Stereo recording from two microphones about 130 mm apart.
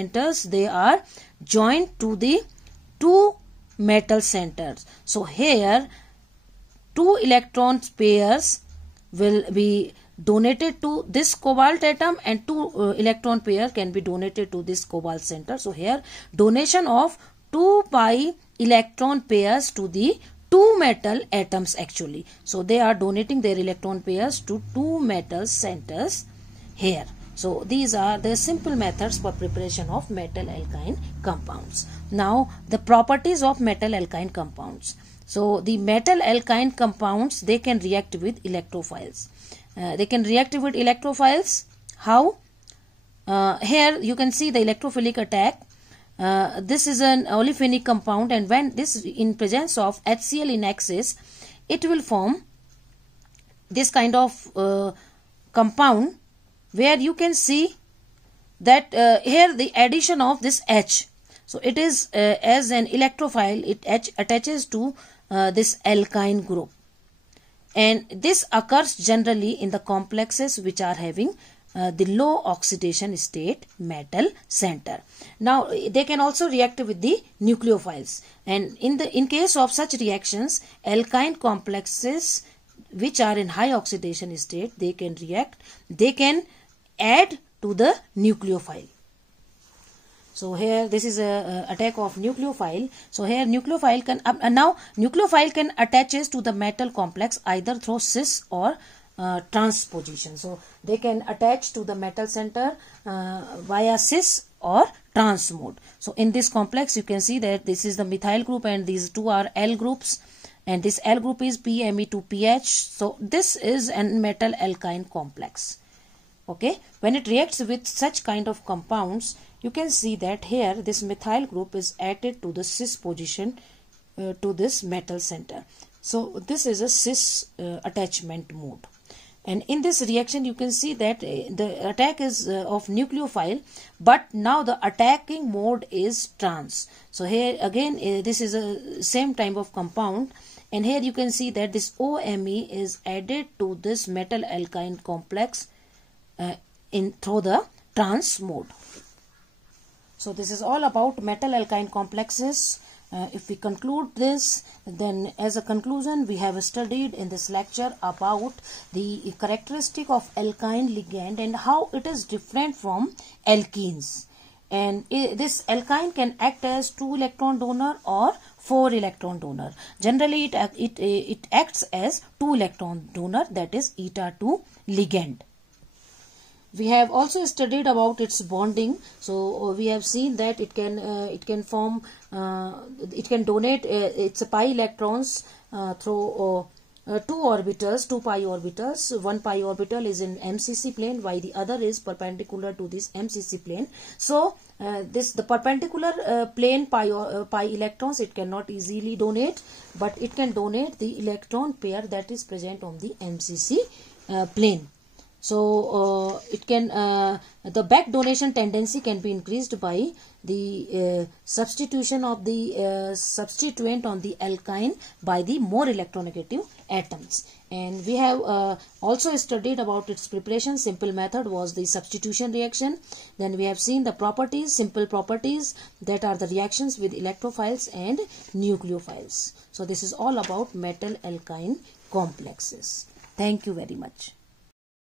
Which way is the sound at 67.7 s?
5° right (ahead or behind).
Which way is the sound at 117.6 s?
Centre (ahead or behind).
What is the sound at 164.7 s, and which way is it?
Speech, 25° right (ahead or behind).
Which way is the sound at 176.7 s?
35° right (ahead or behind).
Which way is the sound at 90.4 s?
10° right (ahead or behind).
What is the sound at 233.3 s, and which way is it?
Speech, 20° right (ahead or behind).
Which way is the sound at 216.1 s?
30° right (ahead or behind).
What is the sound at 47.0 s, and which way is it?
A woman's voice, 5° right (ahead or behind).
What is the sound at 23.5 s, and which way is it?
Speech, centre (ahead or behind).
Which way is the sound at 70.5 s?
Centre (ahead or behind).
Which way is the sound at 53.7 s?
5° right (ahead or behind).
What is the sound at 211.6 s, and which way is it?
Speech, 25° right (ahead or behind).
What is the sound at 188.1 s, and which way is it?
Speech, 25° right (ahead or behind).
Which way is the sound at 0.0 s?
Centre (ahead or behind).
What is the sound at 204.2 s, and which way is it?
Speech, 40° right (ahead or behind).